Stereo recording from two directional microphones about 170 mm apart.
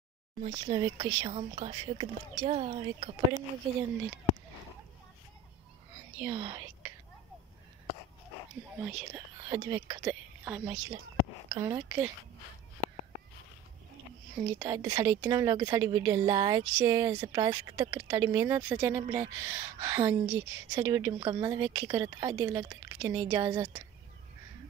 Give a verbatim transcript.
माशाल्लाह वेखो शाम काफी वक्त बच्चा वे कपड़े लगे जाते माशाल्लाह। अज वेखो तो माशाल्लाह कणक जी। तो अज साढ़े इतना vlog sari video like share subscribe तक ताड़ी मेहनत से चैनल बनाए। हाँ जी साड़ी वीडियो मुकम्मल वेखी करो। तो अज व्लॉग तक इजाज़त।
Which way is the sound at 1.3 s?
35° right (ahead or behind).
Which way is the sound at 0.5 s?
25° right (ahead or behind).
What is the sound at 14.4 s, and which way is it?
A woman's voice, 20° right (ahead or behind).